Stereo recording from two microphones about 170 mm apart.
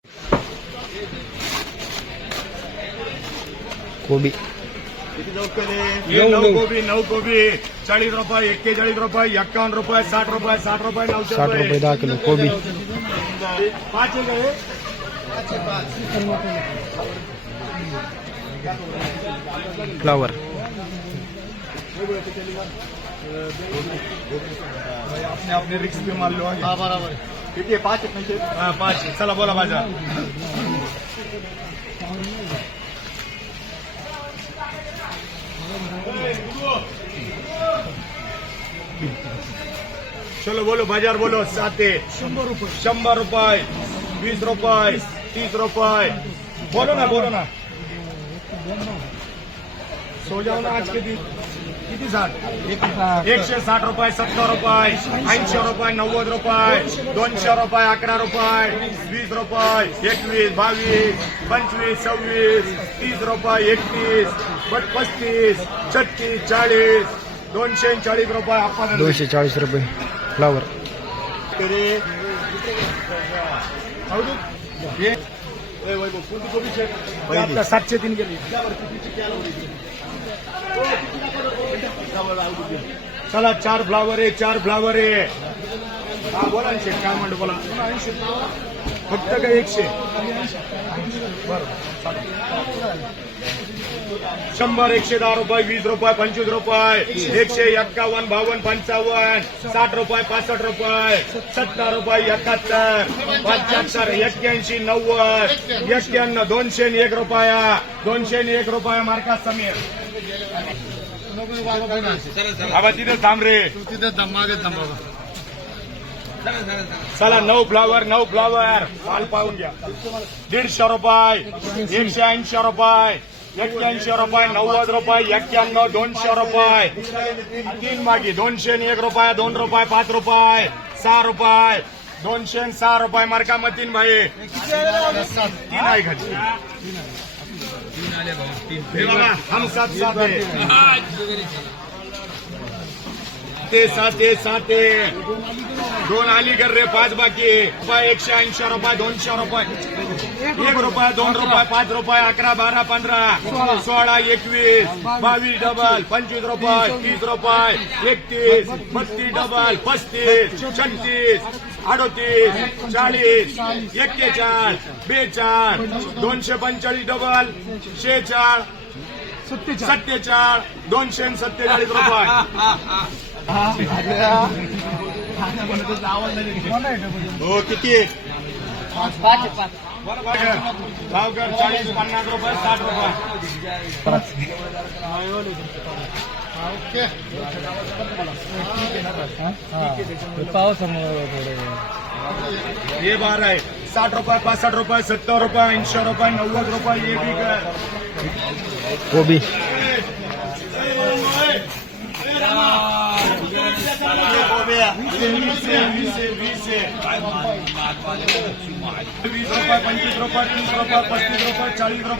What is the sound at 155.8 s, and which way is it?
A man's voice, 25° right (ahead or behind).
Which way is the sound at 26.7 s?
Centre (ahead or behind).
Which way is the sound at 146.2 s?
25° right (ahead or behind).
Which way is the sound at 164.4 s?
25° right (ahead or behind).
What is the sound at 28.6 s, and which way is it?
A man's voice, 20° right (ahead or behind).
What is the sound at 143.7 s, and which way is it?
A man's voice, 30° right (ahead or behind).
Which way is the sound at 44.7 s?
25° right (ahead or behind).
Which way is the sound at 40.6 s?
10° right (ahead or behind).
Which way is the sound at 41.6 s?
25° right (ahead or behind).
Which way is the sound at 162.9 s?
25° right (ahead or behind).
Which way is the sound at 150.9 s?
25° right (ahead or behind).